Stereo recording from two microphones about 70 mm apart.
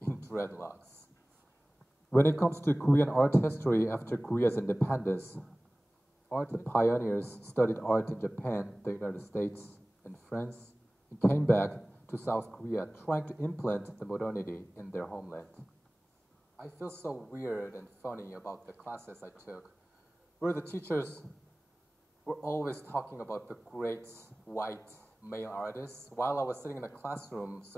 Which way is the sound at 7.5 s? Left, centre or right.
Left.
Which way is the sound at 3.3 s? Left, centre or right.
Left.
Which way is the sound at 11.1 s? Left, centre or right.
Left.